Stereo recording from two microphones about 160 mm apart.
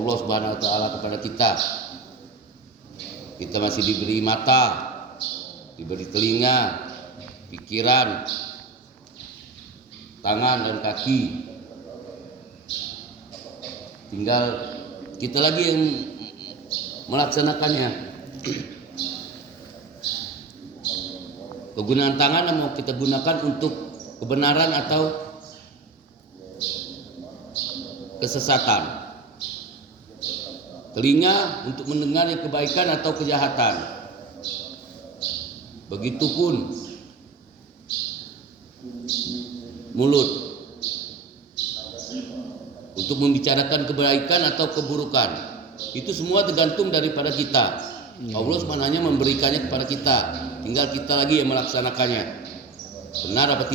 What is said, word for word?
Allah Subhanahu wa taala kepada kita. Kita masih diberi mata, diberi telinga, pikiran, tangan dan kaki. Tinggal kita lagi yang melaksanakannya. Kegunaan tangan mau kita gunakan untuk kebenaran atau kesesatan. Telinga untuk mendengar yang kebaikan atau kejahatan. Begitupun mulut untuk membicarakan kebaikan atau keburukan. Itu semua tergantung daripada kita. Allah sebenarnya memberikannya kepada kita. Tinggal kita lagi yang melaksanakannya. Benar apa tidak?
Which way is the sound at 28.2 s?
75° left (ahead or behind).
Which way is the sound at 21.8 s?
75° left (ahead or behind).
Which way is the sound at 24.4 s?
75° left (ahead or behind).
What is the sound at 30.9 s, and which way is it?
A man's voice, 80° left.